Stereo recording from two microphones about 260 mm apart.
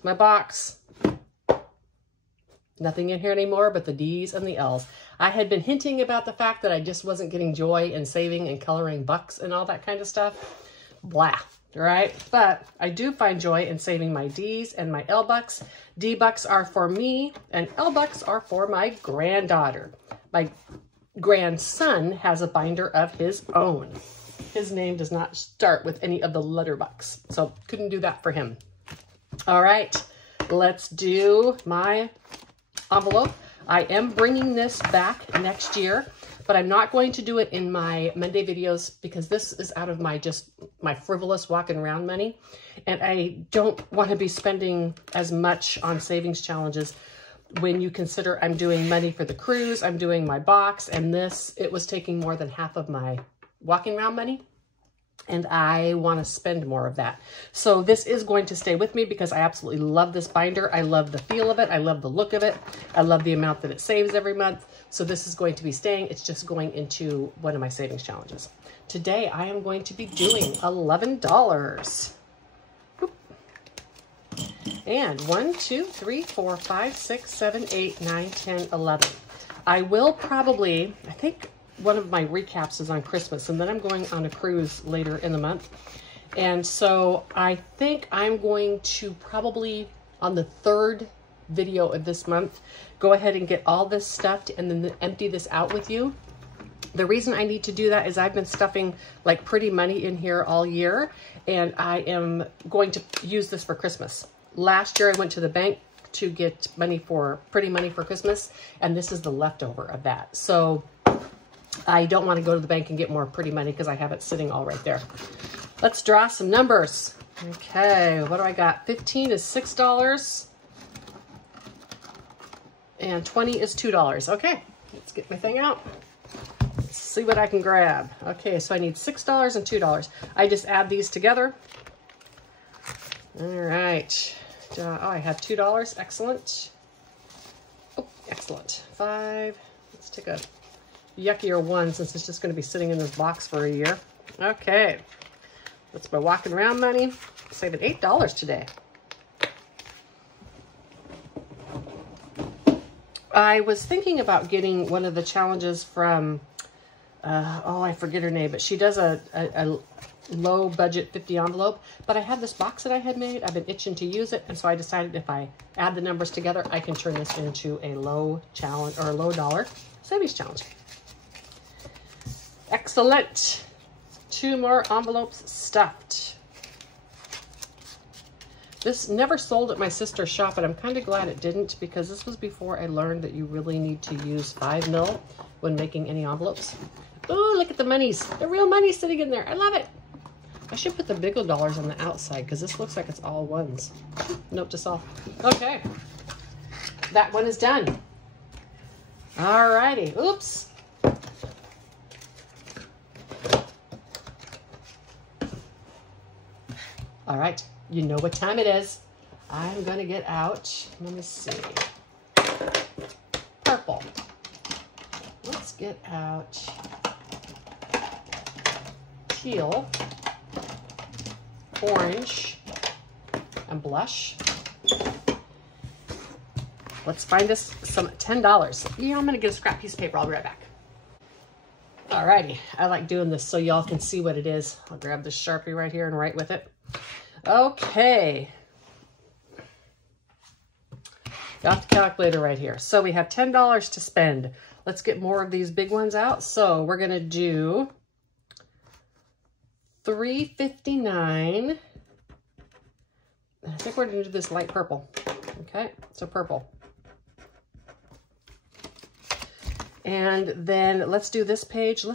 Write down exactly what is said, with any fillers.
my box. Nothing in here anymore but the D's and the L's. I had been hinting about the fact that I just wasn't getting joy in saving and coloring bucks and all that kind of stuff. Blah, right? But I do find joy in saving my D's and my L bucks. D bucks are for me and L bucks are for my granddaughter. My grandson has a binder of his own. His name does not start with any of the letter bucks, so couldn't do that for him. All right, let's do my envelope. I am bringing this back next year, but I'm not going to do it in my Monday videos because this is out of my just my frivolous walking around money. And I don't want to be spending as much on savings challenges when you consider I'm doing money for the cruise, I'm doing my box, and this, it was taking more than half of my walking around money. And I want to spend more of that. So this is going to stay with me because I absolutely love this binder. I love the feel of it. I love the look of it. I love the amount that it saves every month. So this is going to be staying. It's just going into one of my savings challenges. Today, I am going to be doing eleven dollars. And one, two, three, four, five, six, seven, eight, nine, ten, eleven. I will probably, I think, one of my recaps is on Christmas, and then I'm going on a cruise later in the month. And so I think I'm going to probably, on the third video of this month, go ahead and get all this stuffed and then empty this out with you. The reason I need to do that is I've been stuffing like pretty money in here all year, and I am going to use this for Christmas. Last year I went to the bank to get money for, pretty money for Christmas, and this is the leftover of that. So I don't want to go to the bank and get more pretty money because I have it sitting all right there. Let's draw some numbers. Okay, what do I got? fifteen is six dollars. And twenty is two dollars. Okay, let's get my thing out. Let's see what I can grab. Okay, so I need six dollars and two dollars. I just add these together. All right. Uh, oh, I have two dollars. Excellent. Oh, excellent. Five. Let's take a yuckier one since it's just going to be sitting in this box for a year. Okay, that's my walking around money. Saving eight dollars today. I was thinking about getting one of the challenges from, uh, oh, I forget her name, but she does a, a, a low budget fifty envelope, but I had this box that I had made. I've been itching to use it, and so I decided if I add the numbers together, I can turn this into a low challenge or a low dollar savings challenge. Excellent. Two more envelopes stuffed. This never sold at my sister's shop, and I'm kind of glad it didn't because this was before I learned that you really need to use five mil when making any envelopes. Oh, look at the monies. The real money sitting in there. I love it. I should put the bigger dollars on the outside because this looks like it's all ones. Note to self. Okay. That one is done. All righty. Oops. All right, you know what time it is. I'm gonna get out, let me see, purple. Let's get out teal, orange, and blush. Let's find us some ten dollars. Yeah, I'm gonna get a scrap piece of paper. I'll be right back. Alrighty, I like doing this so y'all can see what it is. I'll grab this Sharpie right here and write with it. Okay. Got the calculator right here. So we have ten dollars to spend. Let's get more of these big ones out. So we're gonna do three fifty-nine. I think we're gonna do this light purple. Okay, so purple. And then let's do this page. Let's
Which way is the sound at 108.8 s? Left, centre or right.
Centre.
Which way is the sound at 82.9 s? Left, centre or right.
Centre.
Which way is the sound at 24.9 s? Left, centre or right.
Centre.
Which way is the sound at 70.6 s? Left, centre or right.
Centre.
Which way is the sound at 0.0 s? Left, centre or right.
Centre.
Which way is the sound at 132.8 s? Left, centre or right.
Centre.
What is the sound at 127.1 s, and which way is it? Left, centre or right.
Speech, centre.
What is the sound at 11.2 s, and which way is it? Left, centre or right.
Speech, centre.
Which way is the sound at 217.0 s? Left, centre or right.
Centre.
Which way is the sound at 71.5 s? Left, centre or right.
Centre.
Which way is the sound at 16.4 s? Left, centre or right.
Centre.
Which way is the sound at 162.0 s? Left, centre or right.
Right.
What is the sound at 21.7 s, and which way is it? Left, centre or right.
Speech, centre.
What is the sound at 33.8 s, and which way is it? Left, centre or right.
Speech, centre.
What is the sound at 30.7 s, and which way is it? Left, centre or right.
Speech, centre.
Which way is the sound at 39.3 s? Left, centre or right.
Centre.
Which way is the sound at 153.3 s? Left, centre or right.
Centre.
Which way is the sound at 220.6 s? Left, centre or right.
Centre.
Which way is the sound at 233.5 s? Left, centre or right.
Right.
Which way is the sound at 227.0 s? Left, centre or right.
Centre.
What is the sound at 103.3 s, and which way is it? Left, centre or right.
A woman's voice, centre.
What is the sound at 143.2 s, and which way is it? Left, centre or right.
Speech, centre.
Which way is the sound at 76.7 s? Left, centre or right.
Centre.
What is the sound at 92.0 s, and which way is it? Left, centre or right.
Speech, centre.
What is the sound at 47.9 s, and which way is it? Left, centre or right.
Speech, centre.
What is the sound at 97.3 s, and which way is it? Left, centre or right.
A woman's voice, centre.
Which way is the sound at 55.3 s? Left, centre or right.
Centre.